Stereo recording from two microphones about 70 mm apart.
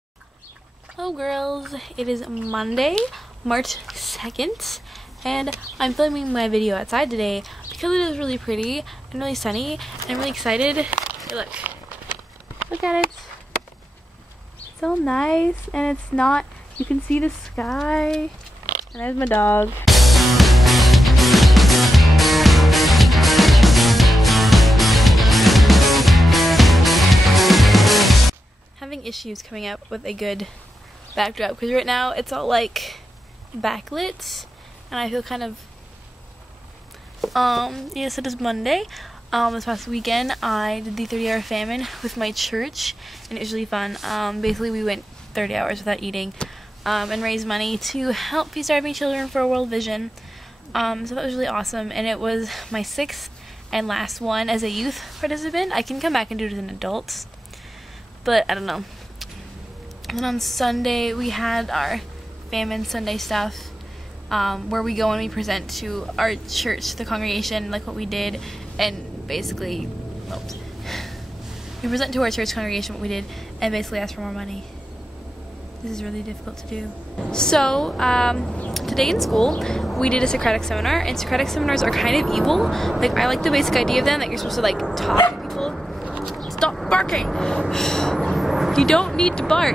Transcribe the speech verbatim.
Hello girls, it is Monday, March second, and I'm filming my video outside today because it is really pretty and really sunny, and I'm really excited. Hey, look, look at it. It's so nice, and it's not, you can see the sky, and there's my dog. Having issues coming up with a good backdrop because right now it's all like backlit, and I feel kind of um yes it is Monday. Um this past weekend I did the thirty hour famine with my church, and it was really fun. Um basically we went thirty hours without eating um and raised money to help feed starving children for World Vision. Um so that was really awesome, and it was my sixth and last one as a youth participant. I can come back and do it as an adult, but I don't know. And on Sunday we had our Famine Sunday stuff, um, where we go and we present to our church, the congregation, like what we did, and basically, oops, we present to our church congregation what we did, and basically ask for more money. This is really difficult to do. So, um, today in school, we did a Socratic seminar, and Socratic seminars are kind of evil. Like, I like the basic idea of them, that you're supposed to, like, talk to people. Stop barking! You don't need to bark.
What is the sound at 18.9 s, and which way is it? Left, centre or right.
Speech, left.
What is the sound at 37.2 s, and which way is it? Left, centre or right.
A woman's voice, centre.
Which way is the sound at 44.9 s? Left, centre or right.
Centre.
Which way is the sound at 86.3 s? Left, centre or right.
Centre.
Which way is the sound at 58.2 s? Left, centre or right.
Centre.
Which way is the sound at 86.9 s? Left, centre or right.
Centre.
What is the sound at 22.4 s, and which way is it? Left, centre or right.
Music, centre.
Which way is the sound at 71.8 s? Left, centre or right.
Centre.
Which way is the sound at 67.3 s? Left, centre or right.
Centre.